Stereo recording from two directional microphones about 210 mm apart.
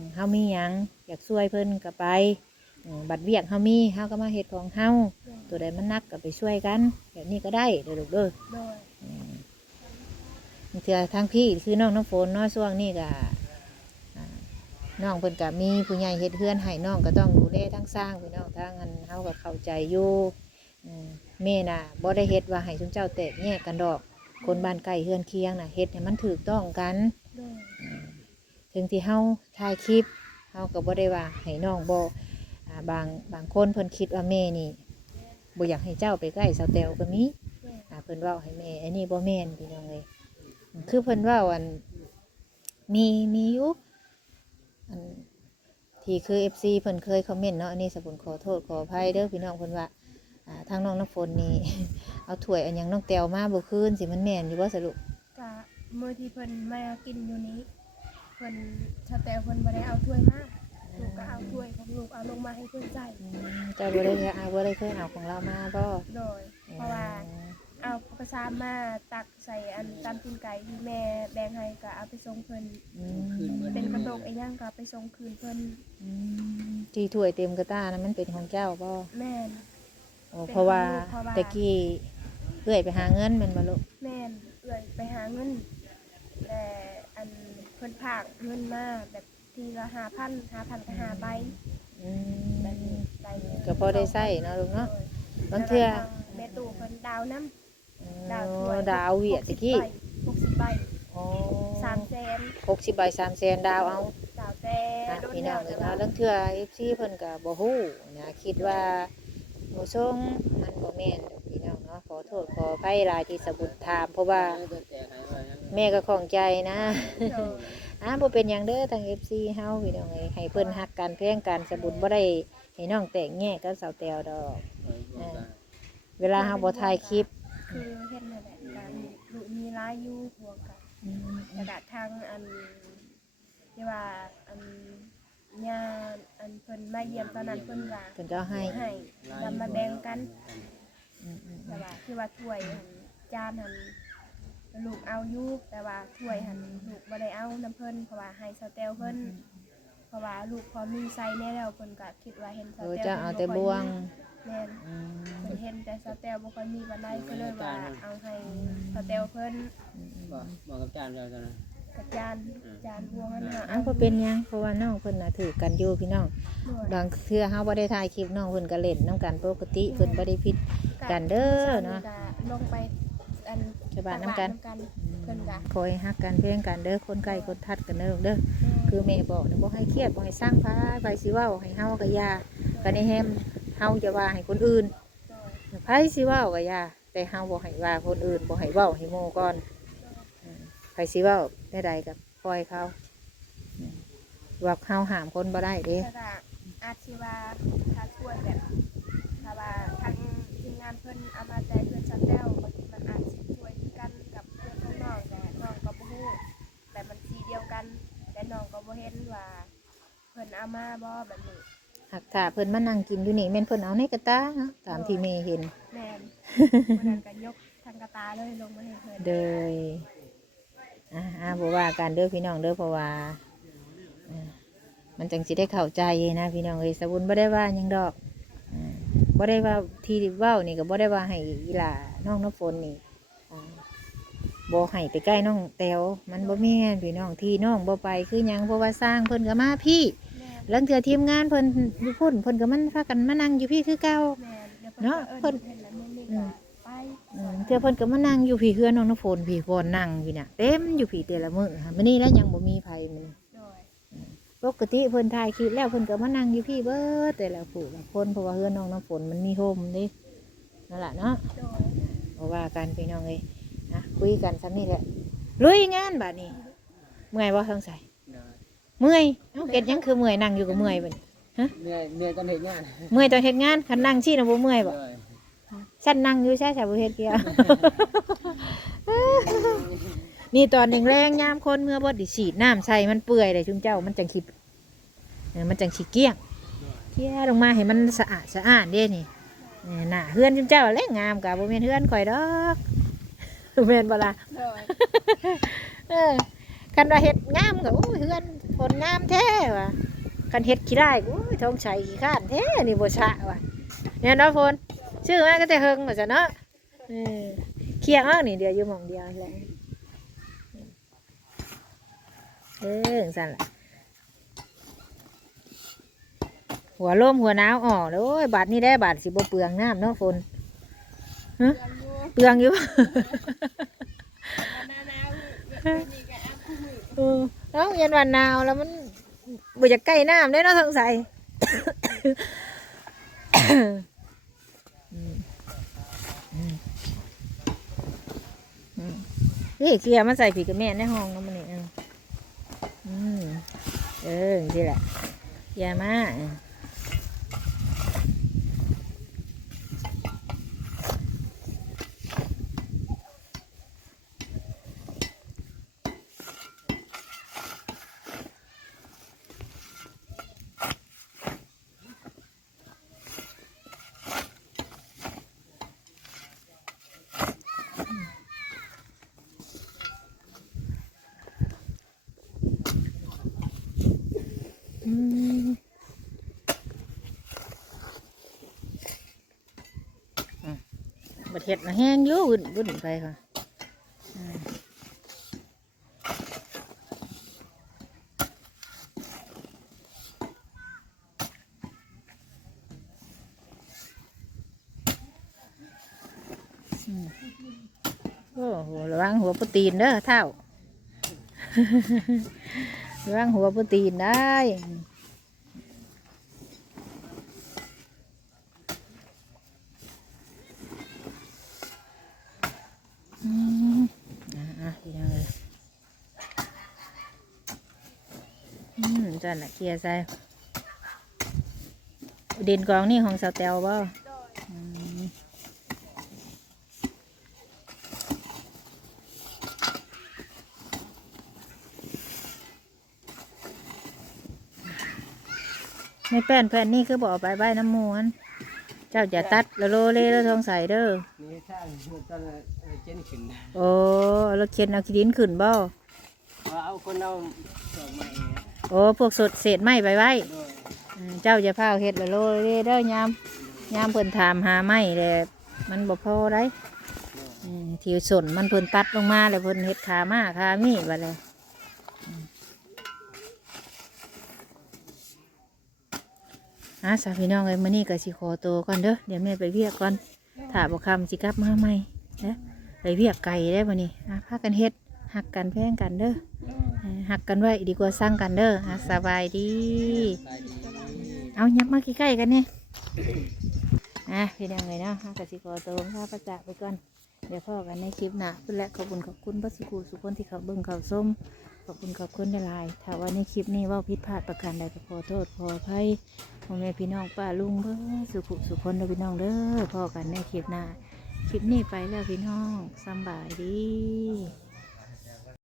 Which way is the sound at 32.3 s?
5° right (ahead or behind).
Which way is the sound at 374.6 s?
40° left (ahead or behind).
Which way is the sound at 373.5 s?
30° left (ahead or behind).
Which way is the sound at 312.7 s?
10° right (ahead or behind).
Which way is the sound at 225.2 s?
5° right (ahead or behind).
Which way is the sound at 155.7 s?
5° left (ahead or behind).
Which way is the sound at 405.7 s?
5° right (ahead or behind).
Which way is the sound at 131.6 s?
5° left (ahead or behind).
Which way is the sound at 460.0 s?
10° right (ahead or behind).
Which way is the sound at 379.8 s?
50° left (ahead or behind).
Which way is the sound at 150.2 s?
5° left (ahead or behind).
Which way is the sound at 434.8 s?
45° left (ahead or behind).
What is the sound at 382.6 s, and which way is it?
Speech, 10° left (ahead or behind).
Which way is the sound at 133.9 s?
5° left (ahead or behind).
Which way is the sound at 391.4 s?
20° right (ahead or behind).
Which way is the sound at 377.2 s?
10° left (ahead or behind).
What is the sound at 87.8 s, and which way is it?
A woman's voice, 5° left (ahead or behind).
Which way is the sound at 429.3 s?
25° left (ahead or behind).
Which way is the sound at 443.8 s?
10° right (ahead or behind).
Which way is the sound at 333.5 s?
10° right (ahead or behind).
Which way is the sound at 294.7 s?
Centre (ahead or behind).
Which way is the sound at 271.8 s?
20° right (ahead or behind).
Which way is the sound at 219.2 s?
5° right (ahead or behind).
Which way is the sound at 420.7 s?
15° left (ahead or behind).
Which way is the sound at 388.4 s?
20° right (ahead or behind).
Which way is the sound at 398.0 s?
20° right (ahead or behind).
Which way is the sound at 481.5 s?
10° left (ahead or behind).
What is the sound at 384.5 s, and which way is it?
Dog, centre (ahead or behind).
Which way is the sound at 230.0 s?
5° right (ahead or behind).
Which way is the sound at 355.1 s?
Centre (ahead or behind).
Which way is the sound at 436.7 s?
10° right (ahead or behind).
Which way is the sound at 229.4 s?
10° right (ahead or behind).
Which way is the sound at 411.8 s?
15° left (ahead or behind).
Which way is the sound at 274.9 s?
20° right (ahead or behind).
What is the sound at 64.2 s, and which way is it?
Speech, centre (ahead or behind).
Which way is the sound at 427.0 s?
25° right (ahead or behind).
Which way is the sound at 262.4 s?
Centre (ahead or behind).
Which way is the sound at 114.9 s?
20° right (ahead or behind).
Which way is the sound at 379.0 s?
40° left (ahead or behind).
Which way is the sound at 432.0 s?
35° left (ahead or behind).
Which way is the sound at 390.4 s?
20° left (ahead or behind).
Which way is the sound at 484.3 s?
Centre (ahead or behind).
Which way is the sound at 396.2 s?
10° right (ahead or behind).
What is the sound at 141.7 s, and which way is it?
Speech, 5° left (ahead or behind).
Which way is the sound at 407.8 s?
15° left (ahead or behind).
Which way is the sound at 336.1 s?
10° right (ahead or behind).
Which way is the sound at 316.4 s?
20° left (ahead or behind).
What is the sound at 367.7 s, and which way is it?
Children playing, 10° right (ahead or behind).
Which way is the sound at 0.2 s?
5° right (ahead or behind).